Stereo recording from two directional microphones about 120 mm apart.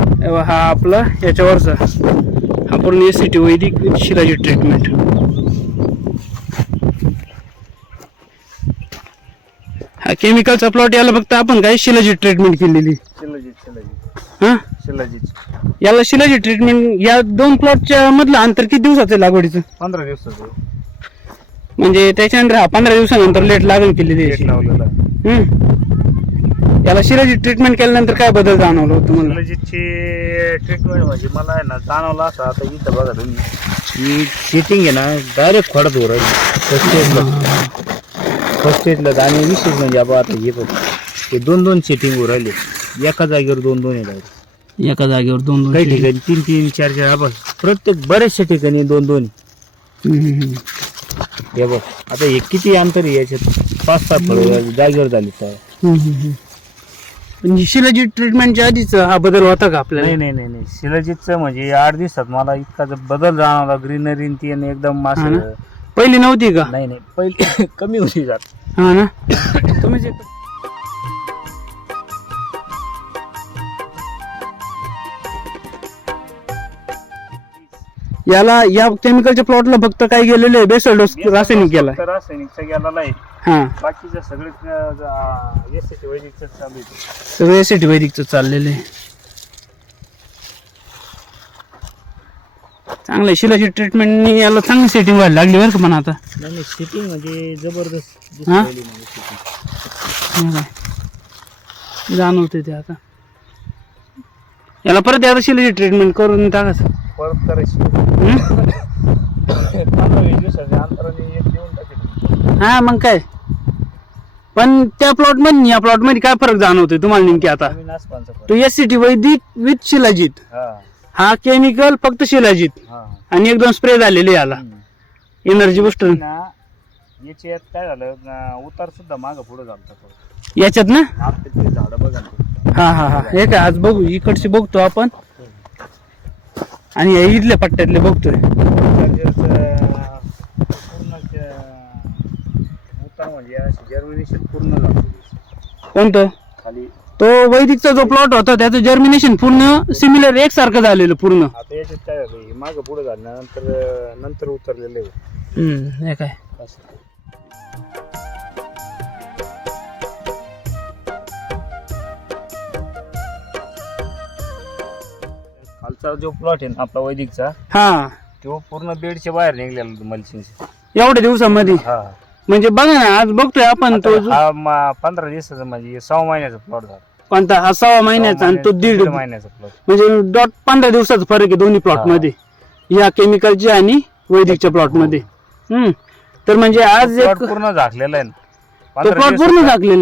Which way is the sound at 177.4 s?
15° left (ahead or behind).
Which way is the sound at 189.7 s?
15° right (ahead or behind).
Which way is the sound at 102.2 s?
Centre (ahead or behind).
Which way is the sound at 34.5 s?
40° left (ahead or behind).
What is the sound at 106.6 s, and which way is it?
Speech, 15° left (ahead or behind).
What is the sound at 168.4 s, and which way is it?
Speech, 5° left (ahead or behind).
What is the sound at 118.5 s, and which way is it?
Speech, 15° right (ahead or behind).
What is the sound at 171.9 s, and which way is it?
A man's voice, centre (ahead or behind).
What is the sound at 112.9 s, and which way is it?
Speech, 20° left (ahead or behind).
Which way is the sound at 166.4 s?
40° left (ahead or behind).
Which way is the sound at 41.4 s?
30° left (ahead or behind).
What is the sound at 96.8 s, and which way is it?
Speech, 50° left (ahead or behind).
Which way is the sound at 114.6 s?
10° left (ahead or behind).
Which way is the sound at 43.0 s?
45° left (ahead or behind).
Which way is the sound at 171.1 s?
15° right (ahead or behind).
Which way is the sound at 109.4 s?
35° left (ahead or behind).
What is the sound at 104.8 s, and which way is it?
A man's voice, 5° left (ahead or behind).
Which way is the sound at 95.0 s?
Centre (ahead or behind).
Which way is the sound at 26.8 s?
20° right (ahead or behind).